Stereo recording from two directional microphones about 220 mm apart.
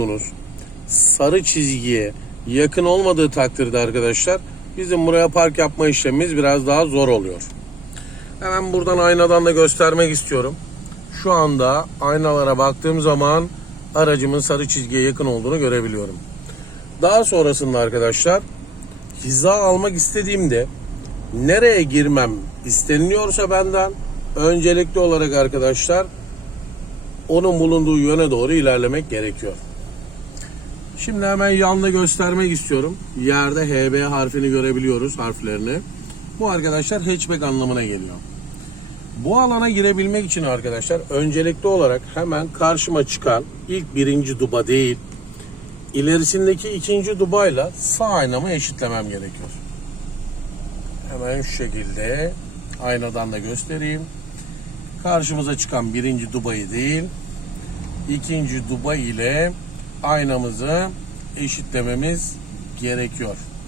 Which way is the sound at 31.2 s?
15° left (ahead or behind).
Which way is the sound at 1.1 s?
10° left (ahead or behind).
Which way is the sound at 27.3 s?
15° left (ahead or behind).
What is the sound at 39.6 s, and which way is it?
Speech, 15° left (ahead or behind).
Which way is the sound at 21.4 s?
10° left (ahead or behind).